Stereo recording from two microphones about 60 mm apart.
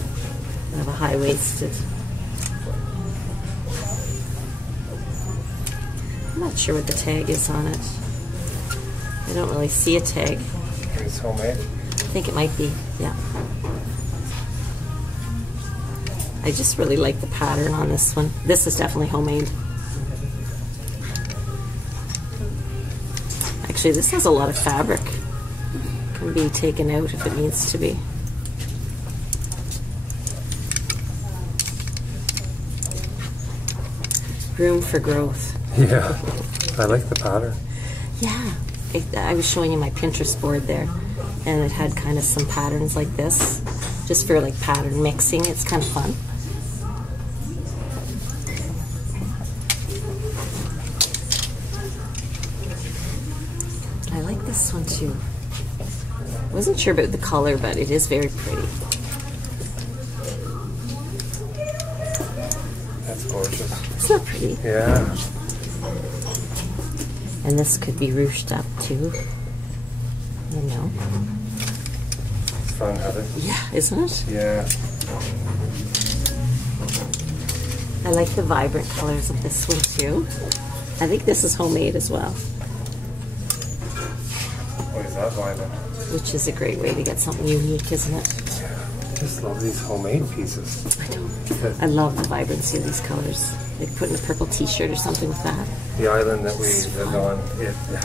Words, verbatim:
I have a high-waisted. I'm not sure what the tag is on it. I don't really see a tag. It's homemade? I think it might be, yeah. I just really like the pattern on this one. This is definitely homemade. Actually, this has a lot of fabric. Can be taken out if it needs to be. Room for growth. Yeah, I like the pattern. Yeah, it, I was showing you my Pinterest board there, and it had kind of some patterns like this, just for like pattern mixing. It's kind of fun. I like this one too. Wasn't sure about the color, but it is very pretty. That's gorgeous. Isn't that pretty? Yeah. And this could be ruched up too. You know. It's fun, Heather. Yeah, isn't it? Yeah. I like the vibrant colors of this one too. I think this is homemade as well. What is that vibrant? Which is a great way to get something unique, isn't it? Yeah. I just love these homemade pieces. I know. I love the vibrancy of these colors. Like putting a purple t-shirt or something with that. The island that we live on, it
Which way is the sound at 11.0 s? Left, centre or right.
Centre.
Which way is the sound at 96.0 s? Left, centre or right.
Centre.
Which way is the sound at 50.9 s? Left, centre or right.
Right.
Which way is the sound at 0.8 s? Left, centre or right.
Right.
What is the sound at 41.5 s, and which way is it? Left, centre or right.
Speech, right.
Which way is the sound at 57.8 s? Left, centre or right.
Right.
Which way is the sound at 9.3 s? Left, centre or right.
Right.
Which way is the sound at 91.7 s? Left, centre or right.
Right.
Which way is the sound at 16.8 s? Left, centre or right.
Right.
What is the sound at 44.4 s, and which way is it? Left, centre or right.
Speech, right.